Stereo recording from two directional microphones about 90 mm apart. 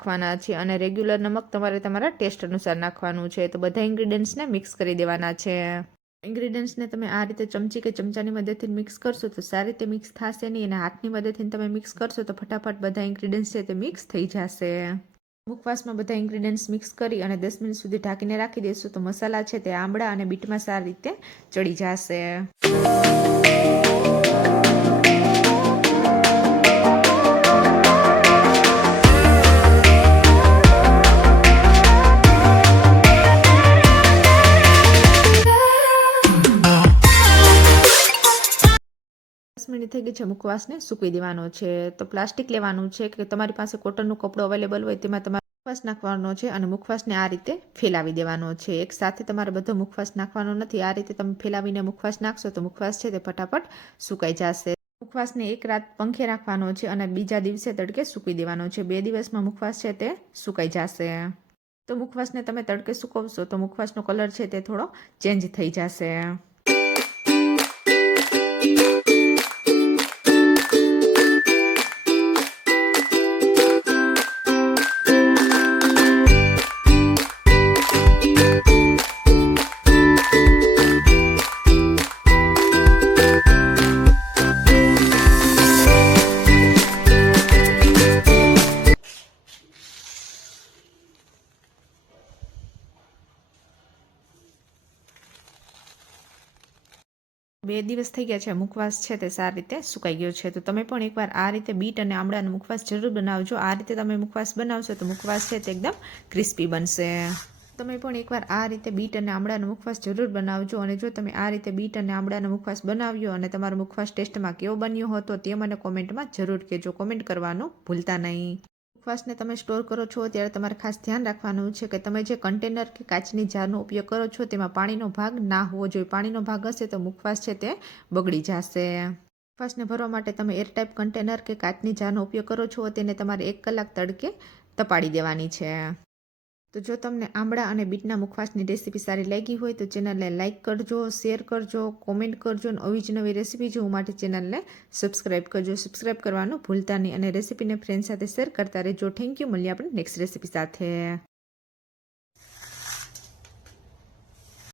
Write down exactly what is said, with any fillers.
નાખવાના છે અને રેગ્યુલર નમક તમારે તમારા ટેસ્ટ અનુસાર નાખવાનું છે. તો બધા ઇન્ગ્રીડિયન્ટ્સને મિક્સ કરી દેવાના છે. ઇન્ગ્રીડિયન્ટ્સને તમે આ રીતે ચમચી કે ચમચાની મદદથી મિક્સ કરશો તો સારી રીતે મિક્સ થશે નહીં, અને હાથની મદદથી તમે મિક્સ કરશો તો ફટાફટ બધા ઇન્ગ્રીડિયન્ટ્સ છે તે મિક્સ થઈ જશે. મુખવાસમાં બધા ઇન્ગ્રીડિયન્ટ્સ મિક્સ કરી અને દસ મિનિટ સુધી ઢાંકીને રાખી દઈશું તો મસાલા છે તે આંબળા અને બીટમાં સારી રીતે ચડી જશે. મિનિટ થઈ ગઈ છે, મુખવાસને સૂકવી દેવાનો છે. તો પ્લાસ્ટિક લેવાનું છે કે તમારી પાસે કોટનનું કપડું અવેલેબલ હોય તેમાં તમારે મુખવાસ નાખવાનો છે અને મુખવાસને આ રીતે ફેલાવી દેવાનો છે. એક સાથે તમારે બધો મુખવાસ નાખવાનો નથી. આ રીતે તમે ફેલાવીને મુખવાસ નાખશો તો મુખવાસ છે તે ફટાફટ સુકાઈ જશે. મુખવાસને એક રાત પંખે રાખવાનો છે અને બીજા દિવસે તડકે સૂકવી દેવાનો છે. બે દિવસમાં મુખવાસ છે તે સુકાઈ જશે. તો મુખવાસને તમે તડકે સૂકવશો તો મુખવાસનો કલર છે તે થોડો ચેન્જ થઈ જશે. બે દિવસ થઈ ગયા છે, મુખવાસ છે તે સારી રીતે સુકાઈ ગયો છે. તો તમે પણ એકવાર આ રીતે બીટ અને આમળાનો મુખવાસ જરૂર બનાવજો. આ રીતે તમે મુખવાસ બનાવશો તો મુખવાસ છે તે એકદમ ક્રિસ્પી બનશે. તમે પણ એકવાર આ રીતે બીટ અને આમળાનો મુખવાસ જરૂર બનાવજો. અને જો તમે આ રીતે બીટ અને આમળાનો મુખવાસ બનાવ્યો અને તમારો મુખવાસ ટેસ્ટમાં કેવો બન્યો હતો તે મને કોમેન્ટમાં જરૂર કહેજો. કોમેન્ટ કરવાનું ભૂલતા નહીં. મુખવાસને તમે સ્ટોર કરો છો ત્યારે તમારે ખાસ ધ્યાન રાખવાનું છે કે તમે જે કન્ટેનર કે કાચની જારનો ઉપયોગ કરો છો તેમાં પાણીનો ભાગ ના હોવો જોઈએ. પાણીનો ભાગ હશે તો મુખવાસ છે તે બગડી જશે. મુખવાસને ભરવા માટે તમે એરટાઇપ કન્ટેનર કે કાચની જારનો ઉપયોગ કરો છો તેને તમારે એક કલાક તડકે તપાડી દેવાની છે. તો જો તમને આમળા અને બીટના મુખવાસની રેસીપી સારી લાગી હોય તો ચેનલને લાઇક કરજો, શેર કરજો, કોમેન્ટ કરજો અને આવી જ નવી રેસીપી જોવા માટે ચેનલને સબસ્ક્રાઇબ કરજો. સબસ્ક્રાઇબ કરવાનું ભૂલતા નહીં અને રેસીપીને ફ્રેન્ડ સાથે શેર કરતા રહેજો. Thank you. મળીએ આપણે નેક્સ્ટ રેસીપી સાથે.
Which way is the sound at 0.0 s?
30° right (ahead or behind).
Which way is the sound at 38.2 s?
Centre (ahead or behind).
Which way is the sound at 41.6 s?
45° right (ahead or behind).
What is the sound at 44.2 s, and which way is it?
Speech, 40° right (ahead or behind).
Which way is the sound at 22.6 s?
Centre (ahead or behind).